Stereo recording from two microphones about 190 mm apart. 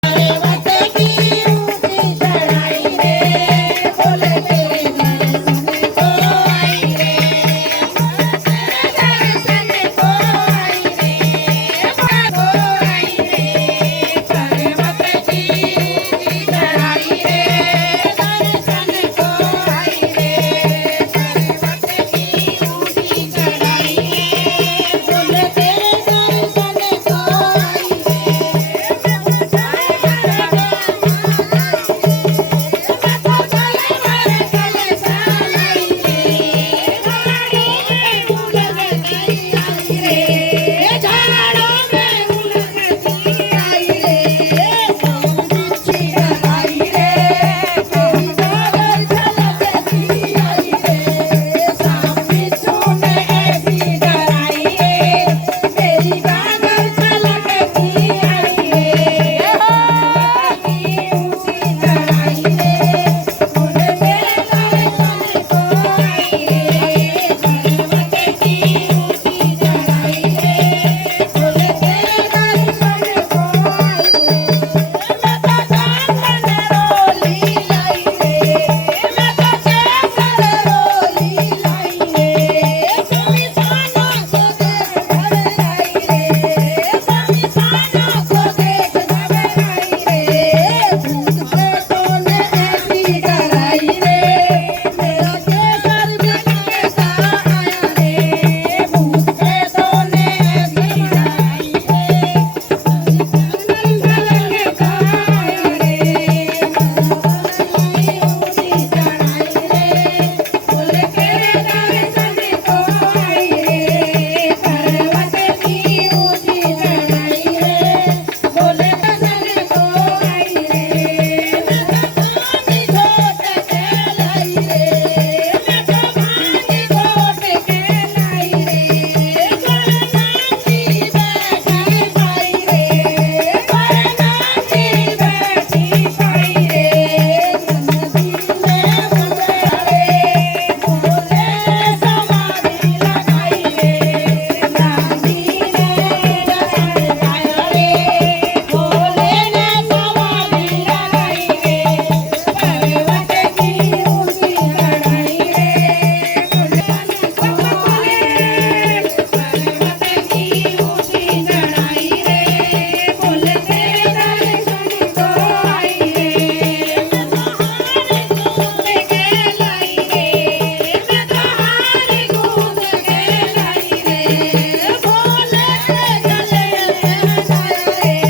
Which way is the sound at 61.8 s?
10° left (ahead or behind).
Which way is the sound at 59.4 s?
25° right (ahead or behind).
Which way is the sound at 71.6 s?
30° left (ahead or behind).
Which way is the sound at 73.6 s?
20° left (ahead or behind).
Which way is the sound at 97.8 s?
5° left (ahead or behind).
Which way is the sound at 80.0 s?
10° left (ahead or behind).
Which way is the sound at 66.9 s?
25° left (ahead or behind).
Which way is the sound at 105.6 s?
5° left (ahead or behind).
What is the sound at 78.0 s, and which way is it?
Music, 15° right (ahead or behind).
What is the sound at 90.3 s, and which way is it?
Music, 15° left (ahead or behind).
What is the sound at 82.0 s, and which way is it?
Music, 25° left (ahead or behind).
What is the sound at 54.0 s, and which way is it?
Music, 10° left (ahead or behind).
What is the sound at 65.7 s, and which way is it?
Music, 30° left (ahead or behind).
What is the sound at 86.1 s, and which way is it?
Music, 10° left (ahead or behind).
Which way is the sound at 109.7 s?
55° left (ahead or behind).